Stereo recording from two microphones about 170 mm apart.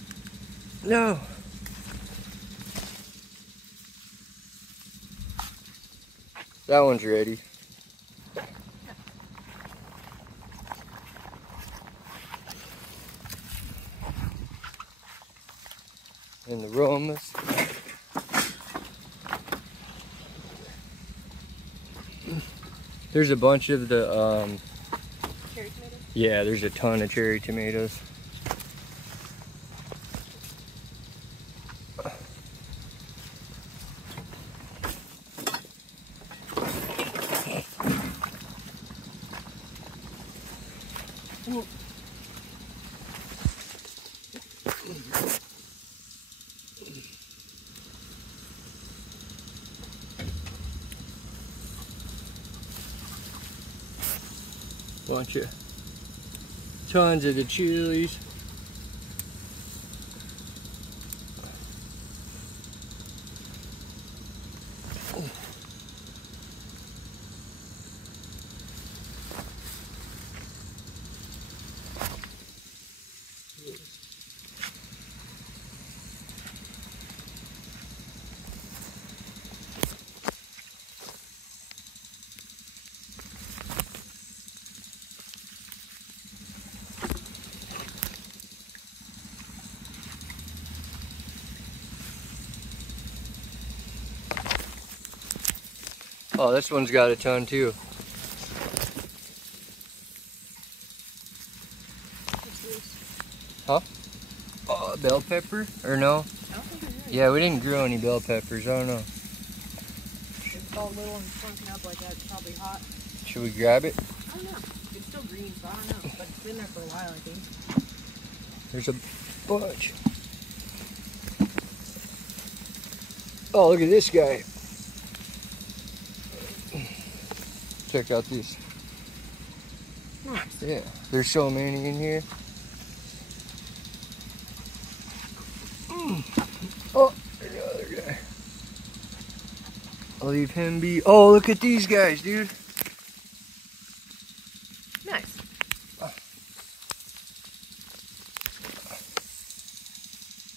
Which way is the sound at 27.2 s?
10° left (ahead or behind).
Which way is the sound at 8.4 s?
15° right (ahead or behind).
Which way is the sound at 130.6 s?
20° left (ahead or behind).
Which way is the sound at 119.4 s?
20° left (ahead or behind).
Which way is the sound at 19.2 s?
10° right (ahead or behind).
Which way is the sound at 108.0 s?
10° left (ahead or behind).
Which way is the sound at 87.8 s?
55° left (ahead or behind).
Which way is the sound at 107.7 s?
5° right (ahead or behind).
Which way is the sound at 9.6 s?
15° right (ahead or behind).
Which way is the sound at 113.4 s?
5° right (ahead or behind).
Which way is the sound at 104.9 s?
15° right (ahead or behind).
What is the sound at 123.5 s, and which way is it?
Speech, 5° left (ahead or behind).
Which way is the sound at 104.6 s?
Centre (ahead or behind).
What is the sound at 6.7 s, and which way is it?
Speech, 20° left (ahead or behind).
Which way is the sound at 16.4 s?
25° left (ahead or behind).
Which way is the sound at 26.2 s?
30° left (ahead or behind).